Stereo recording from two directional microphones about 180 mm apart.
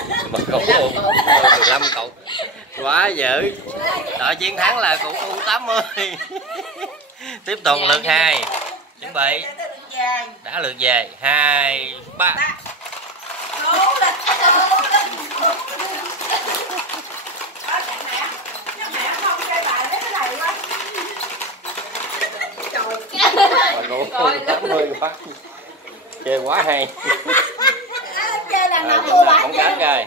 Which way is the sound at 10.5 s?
5° right (ahead or behind).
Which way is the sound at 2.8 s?
5° left (ahead or behind).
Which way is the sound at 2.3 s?
25° left (ahead or behind).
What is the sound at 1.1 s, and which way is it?
Snicker, 25° left (ahead or behind).